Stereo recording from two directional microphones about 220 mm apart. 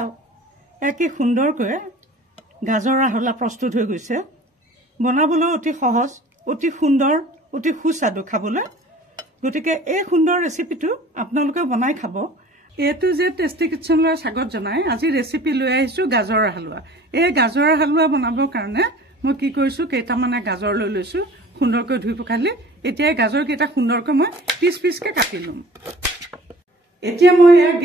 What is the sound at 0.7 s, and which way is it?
Speech, 35° right (ahead or behind).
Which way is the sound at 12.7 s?
45° right (ahead or behind).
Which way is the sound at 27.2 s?
50° right (ahead or behind).